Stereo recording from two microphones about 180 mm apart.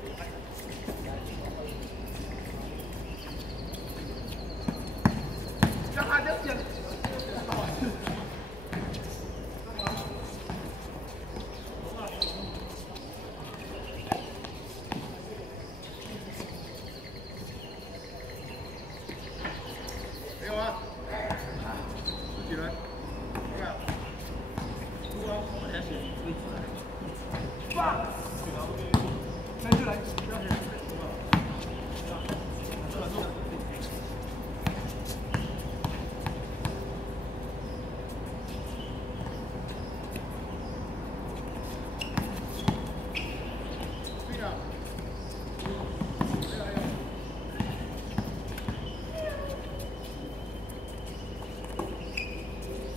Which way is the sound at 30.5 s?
20° left (ahead or behind).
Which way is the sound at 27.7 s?
10° left (ahead or behind).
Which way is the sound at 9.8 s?
5° left (ahead or behind).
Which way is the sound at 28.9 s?
25° left (ahead or behind).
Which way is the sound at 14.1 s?
10° left (ahead or behind).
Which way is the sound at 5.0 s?
15° right (ahead or behind).